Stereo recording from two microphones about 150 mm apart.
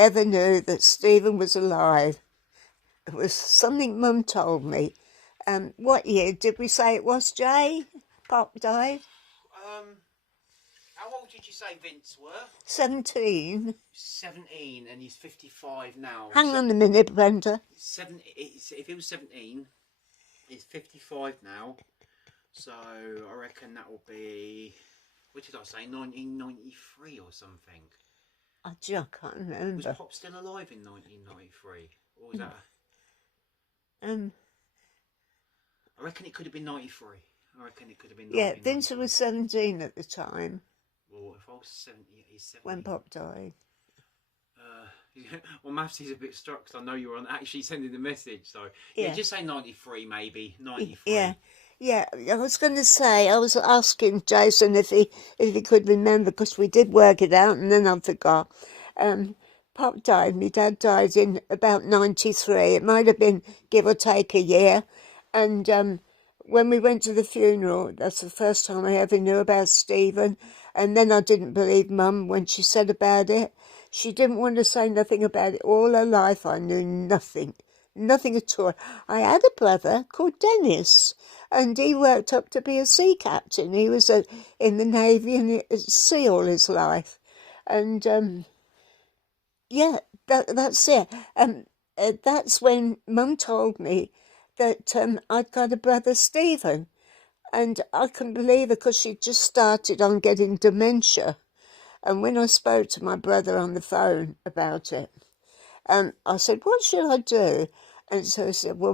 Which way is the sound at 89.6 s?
40° left (ahead or behind).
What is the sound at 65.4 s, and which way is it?
Speech, 30° left (ahead or behind).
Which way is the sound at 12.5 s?
50° left (ahead or behind).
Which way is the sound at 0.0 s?
40° left (ahead or behind).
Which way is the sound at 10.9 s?
5° right (ahead or behind).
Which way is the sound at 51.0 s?
50° left (ahead or behind).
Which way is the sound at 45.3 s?
5° right (ahead or behind).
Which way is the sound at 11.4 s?
5° right (ahead or behind).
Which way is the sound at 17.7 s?
5° right (ahead or behind).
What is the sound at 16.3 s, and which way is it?
Speech, 40° left (ahead or behind).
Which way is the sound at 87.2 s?
30° left (ahead or behind).